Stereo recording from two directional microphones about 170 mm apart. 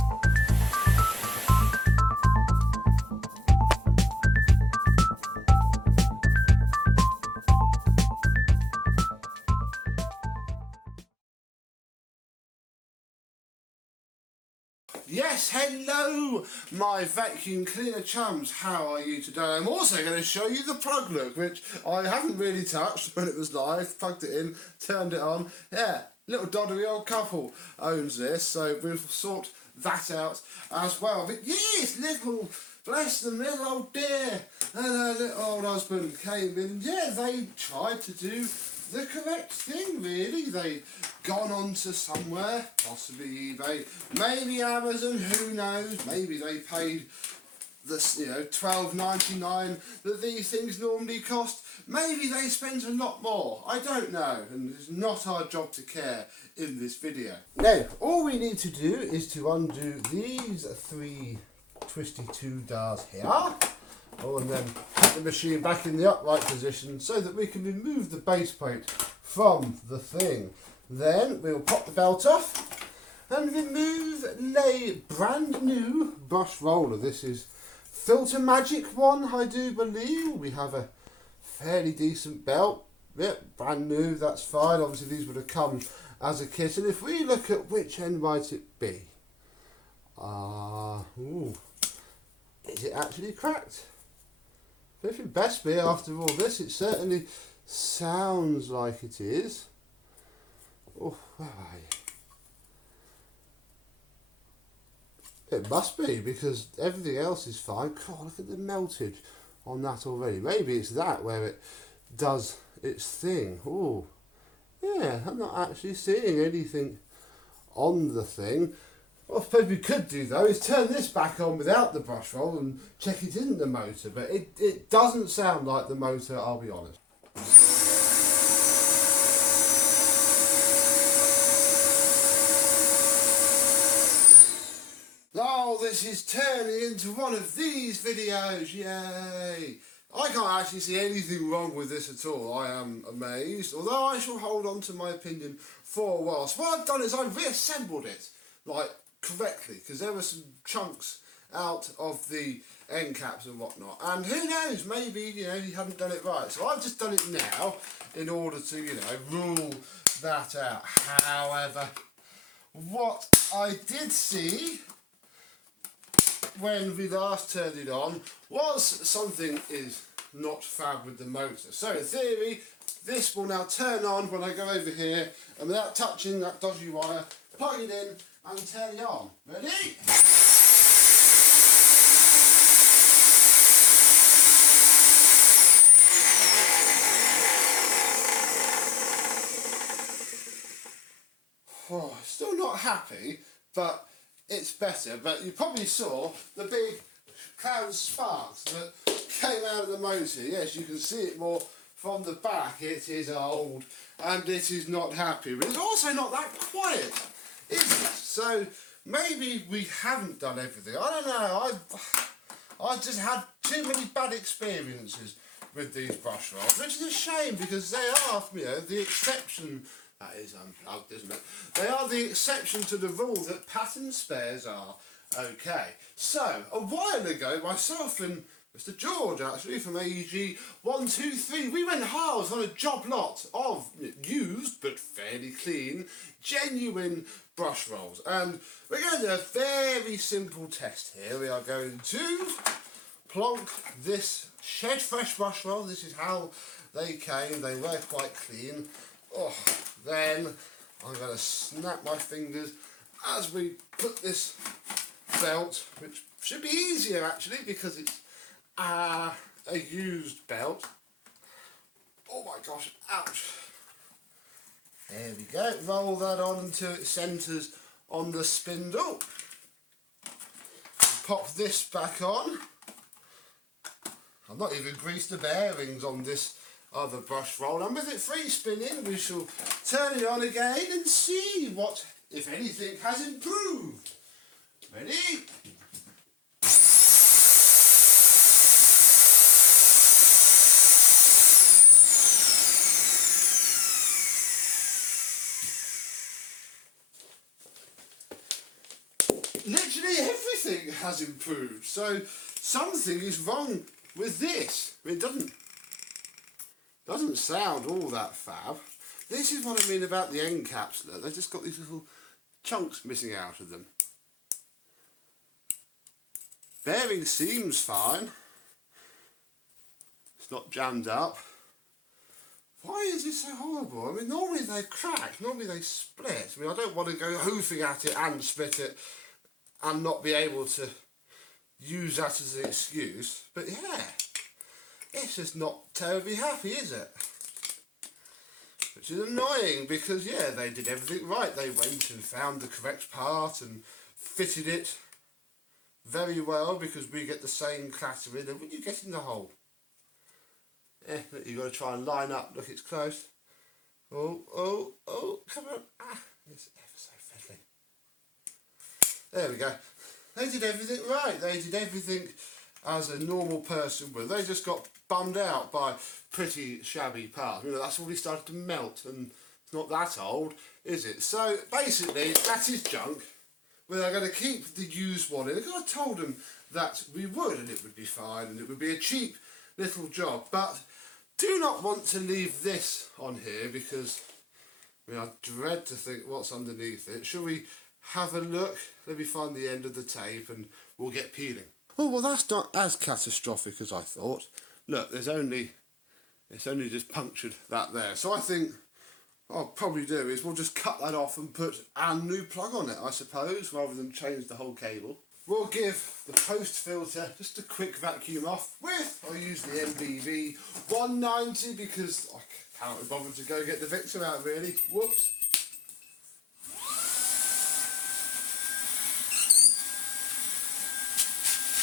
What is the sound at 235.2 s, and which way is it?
Music, centre (ahead or behind).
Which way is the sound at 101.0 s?
20° right (ahead or behind).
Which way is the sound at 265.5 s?
10° right (ahead or behind).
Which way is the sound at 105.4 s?
20° right (ahead or behind).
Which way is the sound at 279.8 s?
15° right (ahead or behind).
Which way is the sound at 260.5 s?
15° left (ahead or behind).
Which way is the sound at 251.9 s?
5° right (ahead or behind).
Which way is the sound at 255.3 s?
Centre (ahead or behind).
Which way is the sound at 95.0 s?
20° right (ahead or behind).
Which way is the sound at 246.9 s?
5° right (ahead or behind).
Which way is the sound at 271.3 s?
5° right (ahead or behind).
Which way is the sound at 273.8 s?
15° left (ahead or behind).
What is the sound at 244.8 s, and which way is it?
Speech, 5° right (ahead or behind).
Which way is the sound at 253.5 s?
5° left (ahead or behind).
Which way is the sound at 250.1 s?
10° left (ahead or behind).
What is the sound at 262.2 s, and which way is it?
Speech, 10° left (ahead or behind).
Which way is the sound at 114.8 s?
15° right (ahead or behind).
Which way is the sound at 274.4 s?
5° right (ahead or behind).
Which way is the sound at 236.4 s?
Centre (ahead or behind).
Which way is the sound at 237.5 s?
10° right (ahead or behind).